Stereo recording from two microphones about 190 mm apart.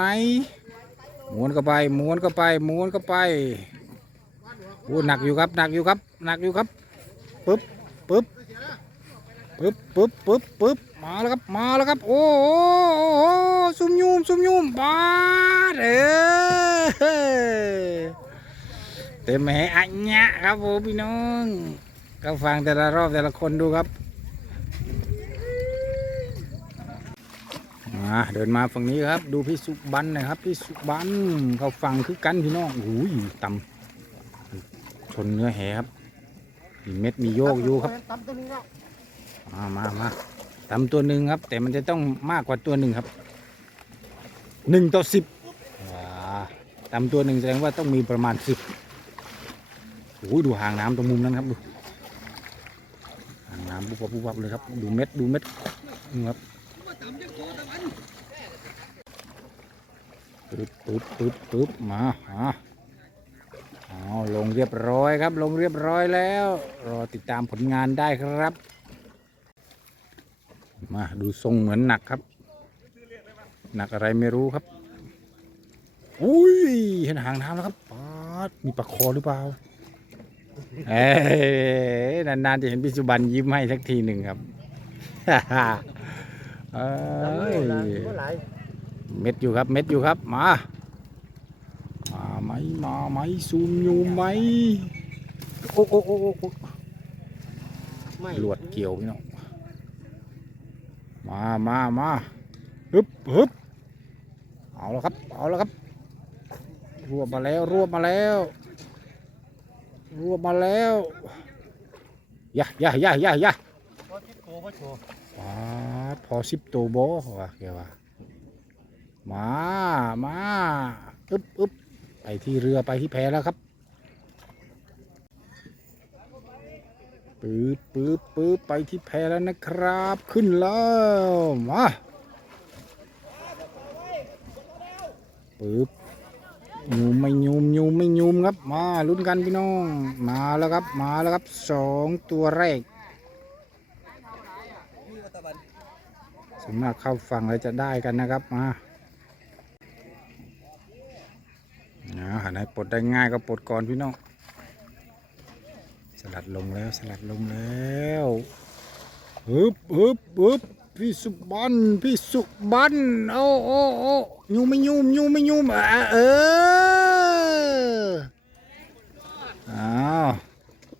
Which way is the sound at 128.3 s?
Centre (ahead or behind).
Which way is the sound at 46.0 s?
5° right (ahead or behind).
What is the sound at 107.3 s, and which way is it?
Speech, centre (ahead or behind).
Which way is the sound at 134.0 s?
30° left (ahead or behind).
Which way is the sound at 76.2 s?
Centre (ahead or behind).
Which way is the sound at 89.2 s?
Centre (ahead or behind).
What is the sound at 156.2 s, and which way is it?
Speech, centre (ahead or behind).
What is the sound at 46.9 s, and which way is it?
Speech, centre (ahead or behind).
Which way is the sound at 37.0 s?
5° right (ahead or behind).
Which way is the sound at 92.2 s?
Centre (ahead or behind).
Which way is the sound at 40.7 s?
Centre (ahead or behind).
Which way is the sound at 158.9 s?
25° left (ahead or behind).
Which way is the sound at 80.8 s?
Centre (ahead or behind).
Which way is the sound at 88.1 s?
10° right (ahead or behind).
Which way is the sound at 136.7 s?
5° right (ahead or behind).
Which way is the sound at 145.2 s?
40° left (ahead or behind).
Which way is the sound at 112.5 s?
Centre (ahead or behind).